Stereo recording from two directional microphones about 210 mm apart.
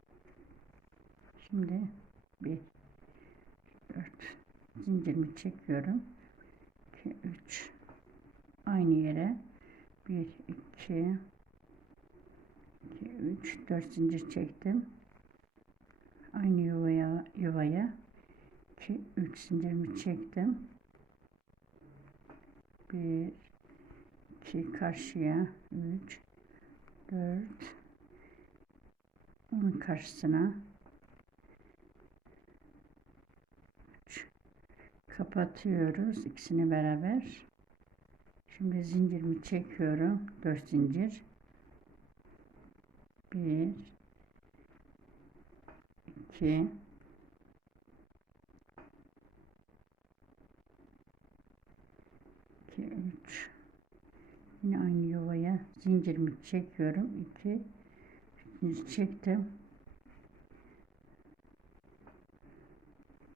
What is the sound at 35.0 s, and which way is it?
Speech, 45° right (ahead or behind).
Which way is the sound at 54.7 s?
45° right (ahead or behind).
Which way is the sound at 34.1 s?
45° right (ahead or behind).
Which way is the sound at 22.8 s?
45° right (ahead or behind).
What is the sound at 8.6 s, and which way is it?
A woman's voice, 45° right (ahead or behind).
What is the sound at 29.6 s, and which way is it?
Speech, 45° right (ahead or behind).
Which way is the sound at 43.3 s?
45° right (ahead or behind).